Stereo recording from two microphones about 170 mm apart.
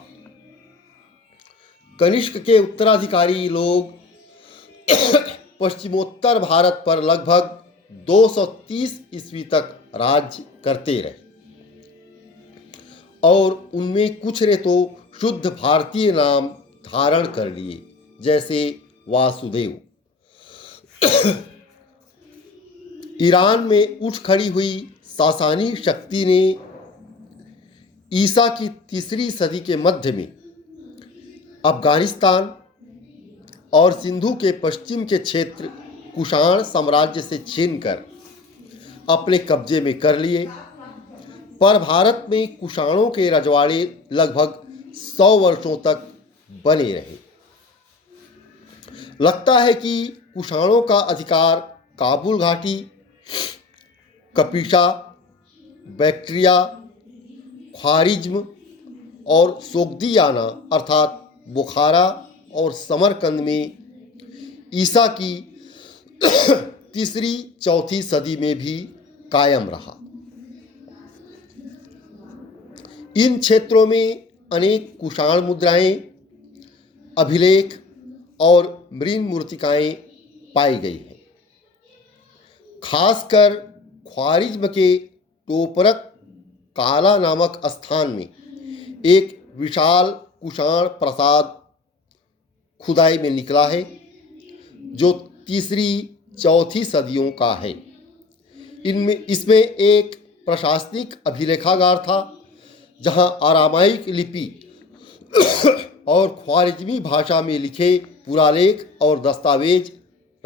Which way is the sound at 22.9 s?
25° left (ahead or behind).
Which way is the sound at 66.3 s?
30° left (ahead or behind).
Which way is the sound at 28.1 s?
30° left (ahead or behind).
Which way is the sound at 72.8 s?
30° left (ahead or behind).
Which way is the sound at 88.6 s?
30° left (ahead or behind).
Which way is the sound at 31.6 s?
30° left (ahead or behind).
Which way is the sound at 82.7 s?
30° left (ahead or behind).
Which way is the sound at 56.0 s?
30° left (ahead or behind).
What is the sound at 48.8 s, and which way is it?
Speech, 30° left (ahead or behind).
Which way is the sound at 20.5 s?
30° left (ahead or behind).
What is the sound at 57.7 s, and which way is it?
A man's voice, 30° left (ahead or behind).